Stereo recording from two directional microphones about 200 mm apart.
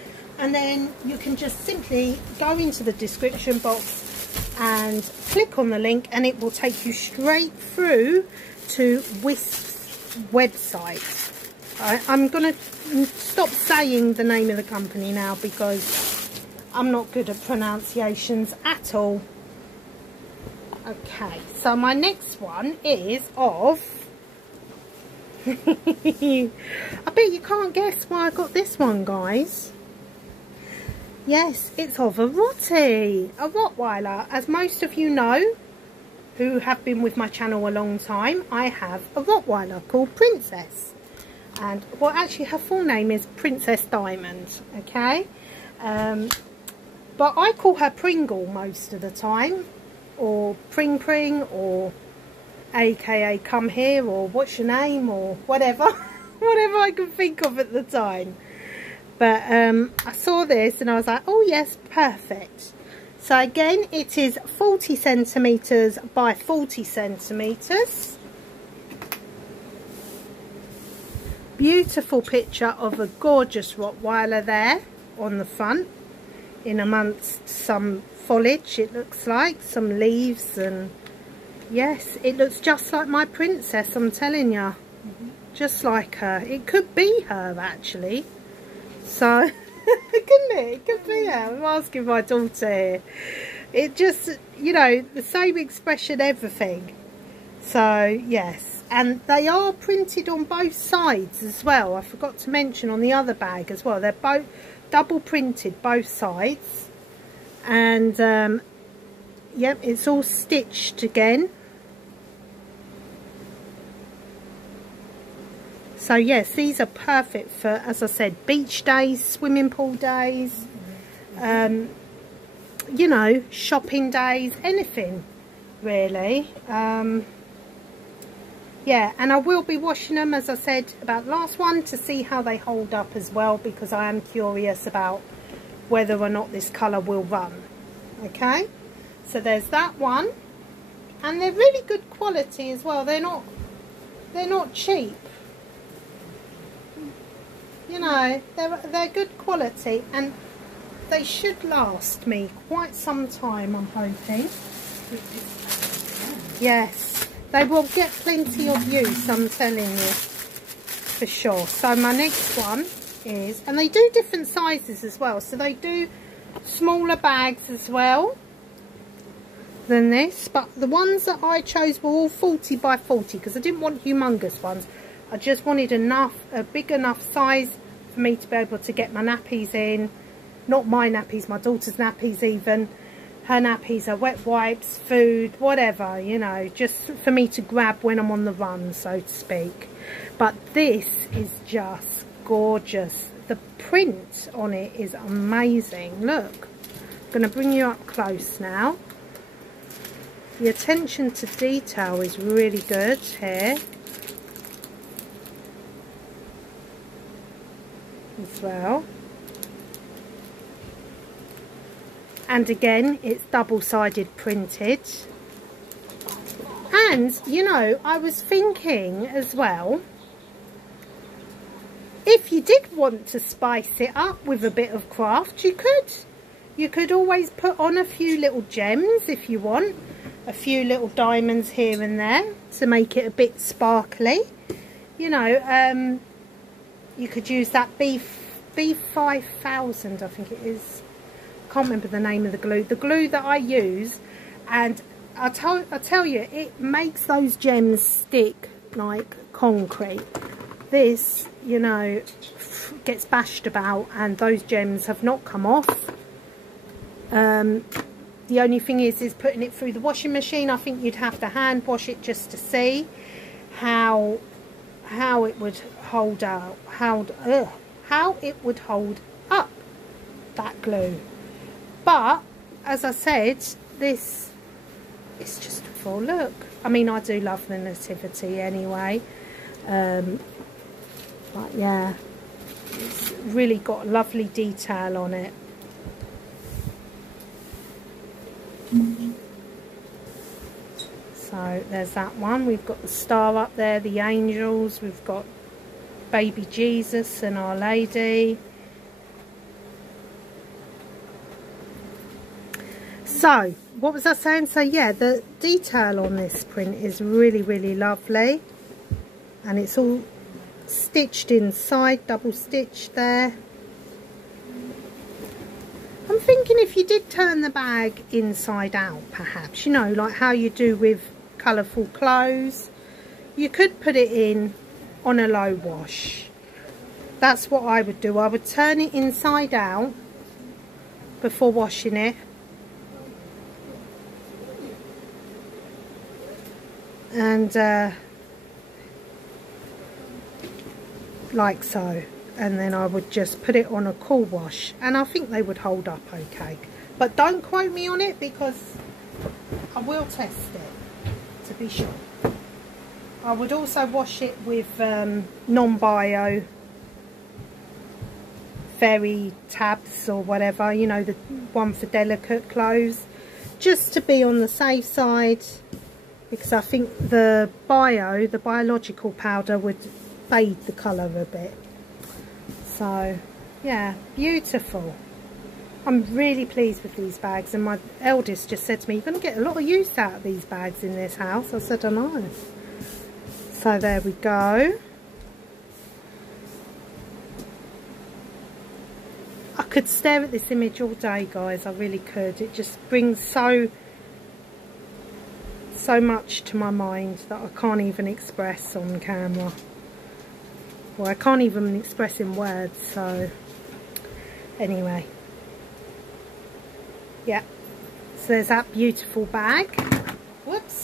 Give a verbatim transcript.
And then you can just simply go into the description box and click on the link, and it will take you straight through to Wisp's website. I, I'm going to stop saying the name of the company now because I'm not good at pronunciations at all. Okay, so my next one is of... I bet you can't guess why I got this one, guys. Yes, it's of a Rottie, a Rottweiler. As most of you know, who have been with my channel a long time, I have a Rottweiler called Princess. And, well, actually her full name is Princess Diamond, okay? Um, but I call her Pringle most of the time, or Pring Pring, or A K A Come Here, or What's Your Name, or whatever. Whatever I can think of at the time. But um, I saw this and I was like, oh yes, perfect. So again, it is forty centimetres by forty centimetres. Beautiful picture of a gorgeous Rottweiler there on the front, in amongst some foliage, it looks like, some leaves, and yes, it looks just like my Princess, I'm telling you. Mm-hmm. Just like her. It could be her, actually. So, couldn't it? It could be her. I'm asking my daughter here. It just, you know, the same expression, everything. So, yes. And they are printed on both sides as well. I forgot to mention on the other bag as well. They're both double printed, both sides. And, um, yep, it's all stitched again. So yes, these are perfect for, as I said, beach days, swimming pool days, um, you know, shopping days, anything really. Um, yeah, and I will be washing them, as I said about the last one, to see how they hold up as well, because I am curious about whether or not this colour will run. Okay, so there's that one, and they're really good quality as well. They're not, they're not cheap. You know, they're, they're good quality, and they should last me quite some time, I'm hoping. Yes, they will get plenty of use, I'm telling you, for sure. So my next one is, and they do different sizes as well, so they do smaller bags as well than this, but the ones that I chose were all forty by forty, because I didn't want humongous ones. I just wanted enough, a big enough size for me to be able to get my nappies in. Not my nappies, my daughter's nappies even. Her nappies are wet wipes, food, whatever, you know, just for me to grab when I'm on the run, so to speak. But this is just gorgeous. The print on it is amazing. Look, I'm going to bring you up close now. The attention to detail is really good here as well. And again, it's double-sided printed. And, you know, I was thinking as well, If you did want to spice it up with a bit of craft, you could. You could always put on a few little gems if you want. A few little diamonds here and there to make it a bit sparkly. You know, um, you could use that B five thousand, I think it is. I can't remember the name of the glue. The glue that I use, and I tell, I tell you, it makes those gems stick like concrete. This, you know, gets bashed about and those gems have not come off. Um, the only thing is, is putting it through the washing machine. I think you'd have to hand wash it just to see how how it would hold out, how, ugh, how it would hold up, that glue. But, as I said, this is just a full look. I mean, I do love the nativity anyway. Um, but yeah, it's really got lovely detail on it. So there's that one. We've got the star up there, the angels, we've got baby Jesus and Our Lady. So what was I saying? So yeah, the detail on this print is really, really lovely, and it's all stitched inside, double stitched there. I'm thinking if you did turn the bag inside out, perhaps, you know, like how you do with colourful clothes, you could put it in on a low wash. That's what I would do. I would turn it inside out before washing it, and uh, like so, and then I would just put it on a cool wash, and I think they would hold up okay. But don't quote me on it, because I will test it to be sure. I would also wash it with um, non-bio fairy tabs or whatever, you know, the one for delicate clothes, just to be on the safe side, because I think the bio, the biological powder, would fade the colour a bit. So yeah, beautiful. I'm really pleased with these bags, and my eldest just said to me, you're going to get a lot of use out of these bags in this house. I said, I know. So there we go. I could stare at this image all day, guys. I really could. It just brings so so much to my mind that I can't even express on camera. Well, I can't even express in words, so anyway. Yeah, so there's that beautiful bag. Whoops.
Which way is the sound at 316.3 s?
Centre (ahead or behind).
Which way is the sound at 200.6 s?
Centre (ahead or behind).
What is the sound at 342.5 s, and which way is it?
A woman's voice, centre (ahead or behind).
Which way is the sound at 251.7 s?
10° right (ahead or behind).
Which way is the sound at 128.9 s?
10° right (ahead or behind).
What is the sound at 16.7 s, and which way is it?
A woman's voice, 5° right (ahead or behind).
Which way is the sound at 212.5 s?
10° right (ahead or behind).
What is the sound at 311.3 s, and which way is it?
A woman's voice, 20° left (ahead or behind).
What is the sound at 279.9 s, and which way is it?
Speech, 30° left (ahead or behind).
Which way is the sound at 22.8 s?
10° right (ahead or behind).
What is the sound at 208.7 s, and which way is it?
A woman's voice, 10° right (ahead or behind).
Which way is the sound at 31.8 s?
10° left (ahead or behind).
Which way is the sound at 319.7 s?
5° left (ahead or behind).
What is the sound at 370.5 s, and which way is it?
A woman's voice, 25° left (ahead or behind).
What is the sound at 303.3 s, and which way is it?
A woman's voice, centre (ahead or behind).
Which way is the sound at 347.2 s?
Centre (ahead or behind).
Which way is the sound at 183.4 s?
10° right (ahead or behind).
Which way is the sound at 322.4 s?
15° right (ahead or behind).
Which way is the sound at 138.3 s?
15° right (ahead or behind).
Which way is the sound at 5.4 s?
5° right (ahead or behind).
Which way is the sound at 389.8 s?
Centre (ahead or behind).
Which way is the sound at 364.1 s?
20° left (ahead or behind).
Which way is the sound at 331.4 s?
Centre (ahead or behind).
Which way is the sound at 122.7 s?
Centre (ahead or behind).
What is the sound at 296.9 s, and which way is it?
Speech, centre (ahead or behind).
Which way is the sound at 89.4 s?
20° right (ahead or behind).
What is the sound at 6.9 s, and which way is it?
A woman's voice, 15° right (ahead or behind).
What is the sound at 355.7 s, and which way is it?
A woman's voice, 5° right (ahead or behind).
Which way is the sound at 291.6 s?
Centre (ahead or behind).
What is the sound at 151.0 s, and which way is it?
A woman's voice, 60° right (ahead or behind).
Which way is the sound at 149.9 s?
15° right (ahead or behind).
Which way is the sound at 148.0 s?
5° right (ahead or behind).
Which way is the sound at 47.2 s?
5° right (ahead or behind).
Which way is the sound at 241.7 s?
Centre (ahead or behind).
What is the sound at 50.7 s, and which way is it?
Speech, 10° right (ahead or behind).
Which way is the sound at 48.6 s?
20° right (ahead or behind).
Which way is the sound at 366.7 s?
15° left (ahead or behind).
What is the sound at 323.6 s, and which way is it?
Speech, centre (ahead or behind).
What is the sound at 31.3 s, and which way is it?
A woman's voice, 20° left (ahead or behind).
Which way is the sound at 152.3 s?
45° right (ahead or behind).